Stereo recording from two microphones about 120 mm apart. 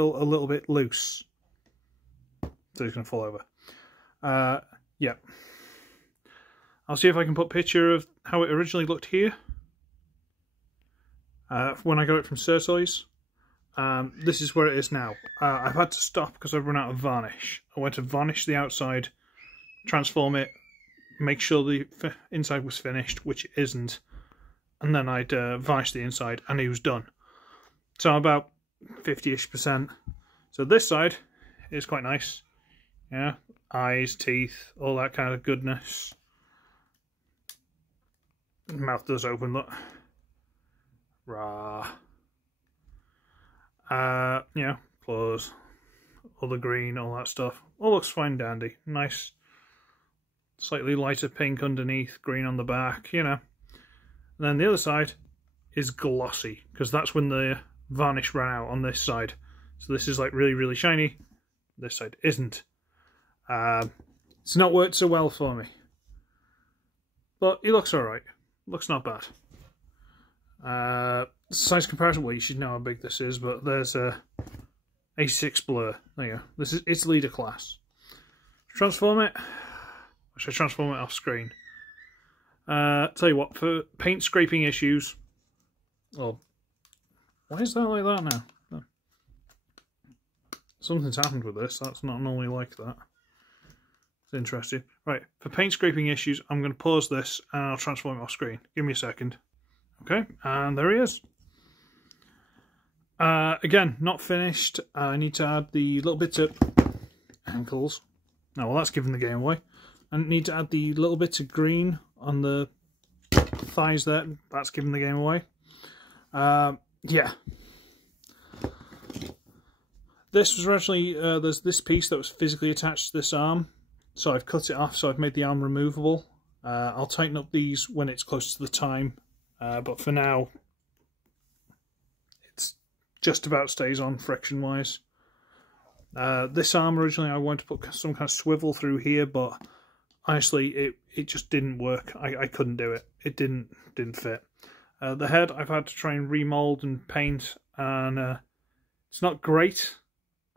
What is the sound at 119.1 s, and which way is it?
Scissors, 5° right (ahead or behind).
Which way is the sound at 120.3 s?
55° left (ahead or behind).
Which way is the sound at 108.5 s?
20° left (ahead or behind).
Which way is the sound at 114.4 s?
25° left (ahead or behind).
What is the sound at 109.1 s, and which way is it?
Speech, 35° left (ahead or behind).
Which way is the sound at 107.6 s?
40° left (ahead or behind).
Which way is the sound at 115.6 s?
45° left (ahead or behind).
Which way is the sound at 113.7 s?
40° left (ahead or behind).